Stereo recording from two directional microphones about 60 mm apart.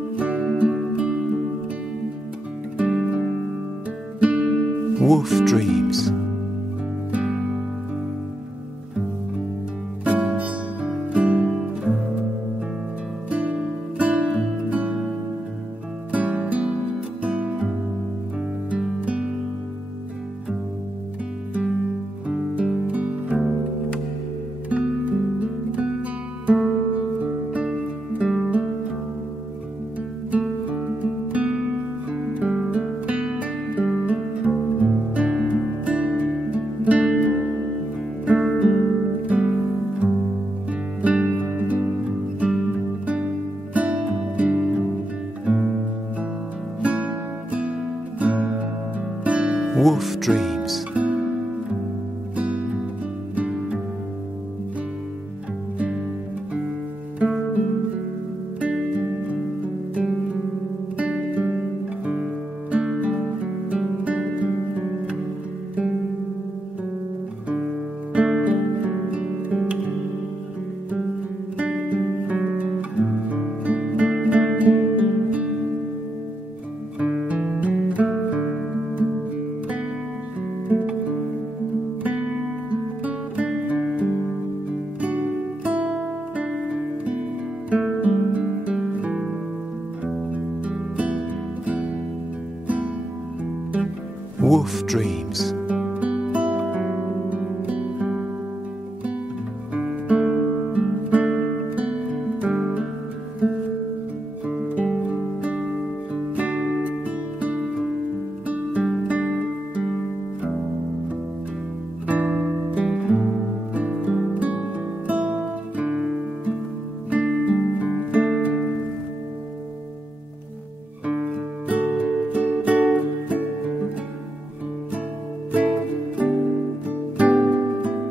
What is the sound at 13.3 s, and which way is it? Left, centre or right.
Music, right.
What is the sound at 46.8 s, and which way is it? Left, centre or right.
Music, right.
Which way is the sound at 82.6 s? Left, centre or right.
Right.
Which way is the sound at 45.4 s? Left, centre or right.
Centre.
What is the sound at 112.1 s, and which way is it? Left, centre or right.
Music, right.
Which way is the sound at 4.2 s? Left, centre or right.
Right.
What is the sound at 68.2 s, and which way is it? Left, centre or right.
Music, centre.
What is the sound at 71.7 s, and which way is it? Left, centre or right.
Music, right.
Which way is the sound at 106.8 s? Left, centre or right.
Right.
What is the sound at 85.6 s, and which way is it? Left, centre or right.
Music, right.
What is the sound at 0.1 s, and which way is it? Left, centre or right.
Music, right.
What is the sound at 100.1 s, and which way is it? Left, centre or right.
Music, centre.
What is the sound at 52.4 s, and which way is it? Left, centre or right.
Music, right.